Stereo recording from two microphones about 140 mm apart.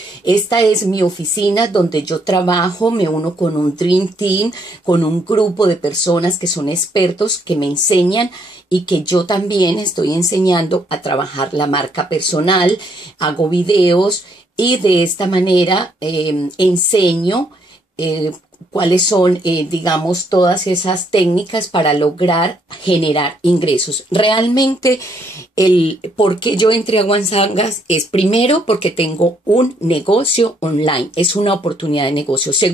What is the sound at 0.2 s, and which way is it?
Speech, 30° left (ahead or behind).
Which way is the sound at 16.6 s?
35° left (ahead or behind).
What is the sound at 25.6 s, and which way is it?
Speech, 35° left (ahead or behind).